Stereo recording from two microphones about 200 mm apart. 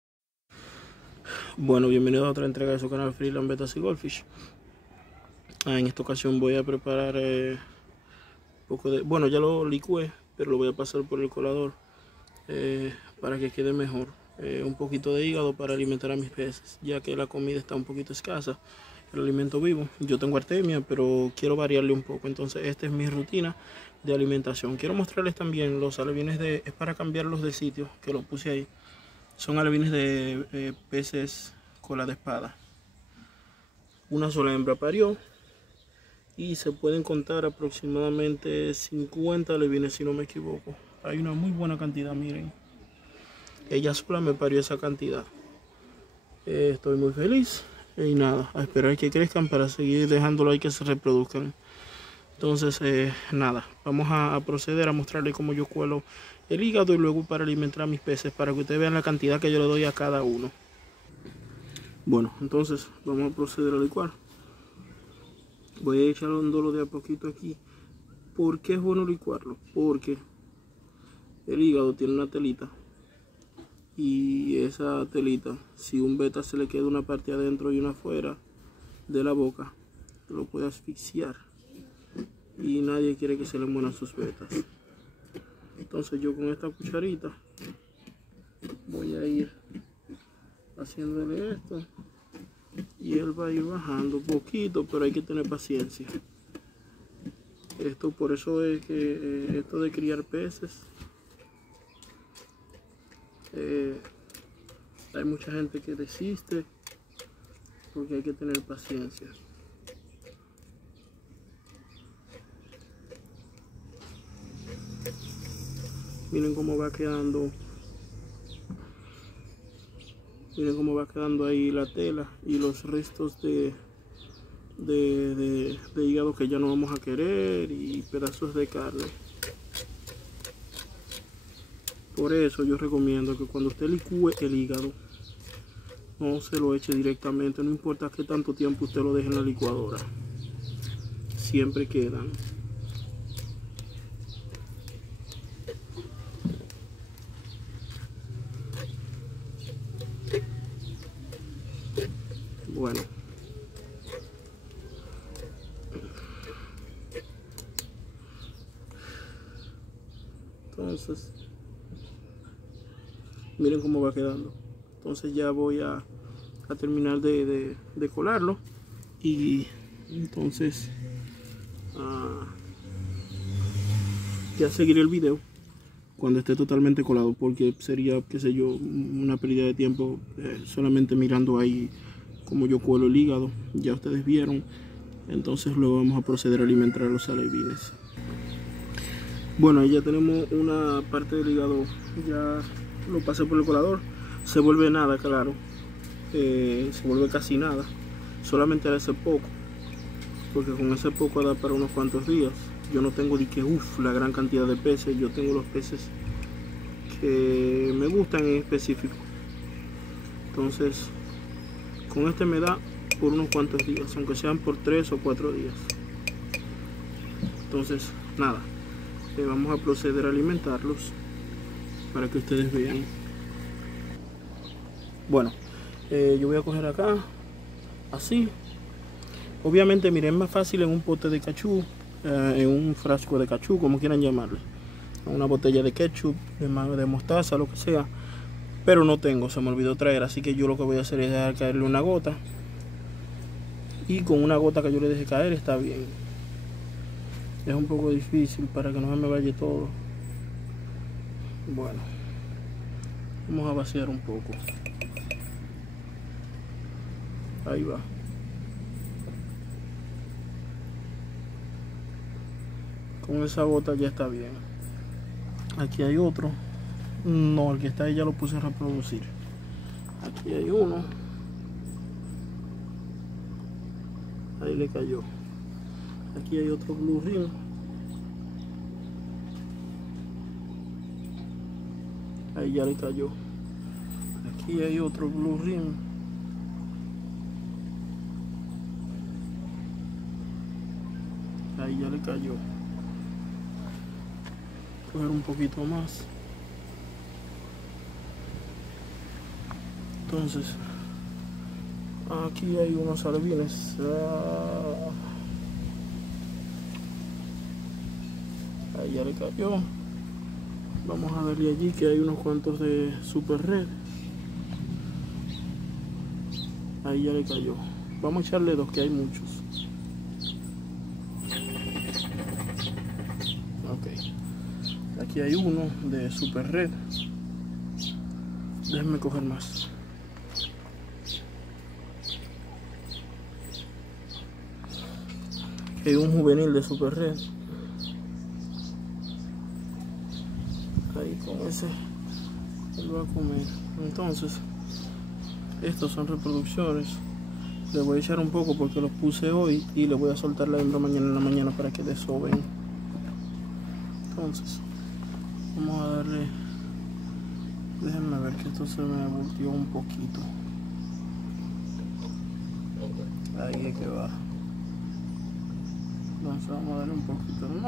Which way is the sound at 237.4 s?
Centre (ahead or behind).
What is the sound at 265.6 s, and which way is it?
Speech, centre (ahead or behind).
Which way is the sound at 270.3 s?
Centre (ahead or behind).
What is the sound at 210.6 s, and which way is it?
Speech, 10° left (ahead or behind).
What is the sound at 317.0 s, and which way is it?
Speech, 15° right (ahead or behind).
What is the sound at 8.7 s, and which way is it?
A man's voice, centre (ahead or behind).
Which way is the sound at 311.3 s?
15° right (ahead or behind).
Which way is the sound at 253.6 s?
Centre (ahead or behind).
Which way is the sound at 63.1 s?
10° left (ahead or behind).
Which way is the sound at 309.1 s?
25° right (ahead or behind).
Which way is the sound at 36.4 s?
10° right (ahead or behind).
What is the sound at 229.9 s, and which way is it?
Speech, 5° right (ahead or behind).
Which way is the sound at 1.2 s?
5° left (ahead or behind).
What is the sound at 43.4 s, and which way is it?
Speech, centre (ahead or behind).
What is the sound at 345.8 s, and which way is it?
Speech, 10° right (ahead or behind).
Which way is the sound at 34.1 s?
5° right (ahead or behind).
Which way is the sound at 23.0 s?
5° left (ahead or behind).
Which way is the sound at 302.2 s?
5° left (ahead or behind).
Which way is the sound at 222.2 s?
Centre (ahead or behind).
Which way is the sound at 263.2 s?
5° left (ahead or behind).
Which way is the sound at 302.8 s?
15° right (ahead or behind).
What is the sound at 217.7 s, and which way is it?
Speech, 5° left (ahead or behind).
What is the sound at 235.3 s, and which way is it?
Speech, 10° left (ahead or behind).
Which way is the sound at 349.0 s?
25° right (ahead or behind).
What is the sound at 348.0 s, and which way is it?
Speech, 15° right (ahead or behind).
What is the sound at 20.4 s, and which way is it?
A man's voice, 5° right (ahead or behind).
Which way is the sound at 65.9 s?
5° left (ahead or behind).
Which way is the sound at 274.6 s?
10° right (ahead or behind).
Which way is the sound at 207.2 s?
Centre (ahead or behind).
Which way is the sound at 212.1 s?
5° left (ahead or behind).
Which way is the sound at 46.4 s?
20° right (ahead or behind).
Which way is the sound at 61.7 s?
10° right (ahead or behind).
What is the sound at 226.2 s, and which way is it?
Speech, 10° right (ahead or behind).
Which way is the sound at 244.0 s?
10° left (ahead or behind).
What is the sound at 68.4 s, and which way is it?
Speech, centre (ahead or behind).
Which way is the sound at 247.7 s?
5° left (ahead or behind).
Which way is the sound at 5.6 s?
5° left (ahead or behind).